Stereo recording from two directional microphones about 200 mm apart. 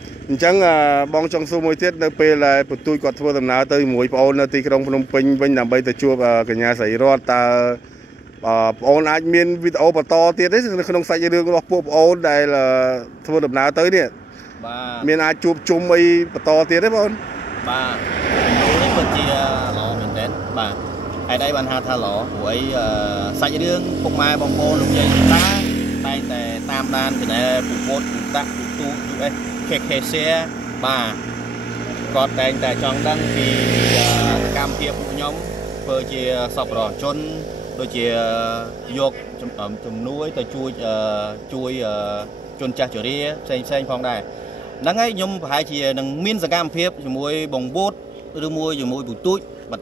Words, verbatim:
chẳng bong trong số môi tiết nơi pe là tôi quạt thua tầm nào tới mũi ôn là tì trong phnom penh bên nằm bây giờ chua cả nhà xảy ra ta ôn anh miên video và to tiết đấy không sai đường có buộc ôn đây là thua tầm nào tới nè miên ai chụp chung mây to tiết đấy không ba cái bên chia lọ mình đến ba ở đây bạn hà tha lọ của ấy sai đường phục mai bong bò lục dây ta tay tè tam đan cái này phục bột ta tu tu ấy kẹt kẹt xe ba còn tay tè tròn đăng thì cam kia phụ nhóm phơi chia sọc rồi chôn đôi chia dọc chùm ẩm chùm núi tới chui chui chôn cha chở đi xanh xanh phong đài nắng ấy nhóm phải chia nắng miên ra cam phép rồi môi bồng bốt rồi môi rồi môi bụi túi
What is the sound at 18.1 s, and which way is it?
Vehicle, 60° left (ahead or behind).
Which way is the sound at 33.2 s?
60° left (ahead or behind).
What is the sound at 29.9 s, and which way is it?
Speech, centre (ahead or behind).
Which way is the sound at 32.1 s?
5° left (ahead or behind).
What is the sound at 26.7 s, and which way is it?
Speech, 10° left (ahead or behind).